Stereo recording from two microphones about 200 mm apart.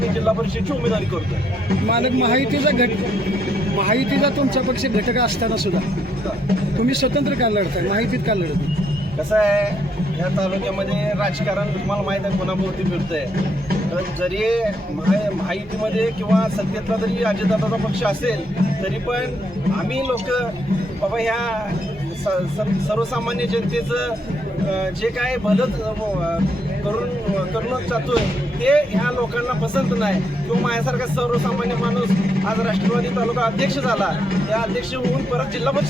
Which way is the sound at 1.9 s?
50° right (ahead or behind).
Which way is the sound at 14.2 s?
Centre (ahead or behind).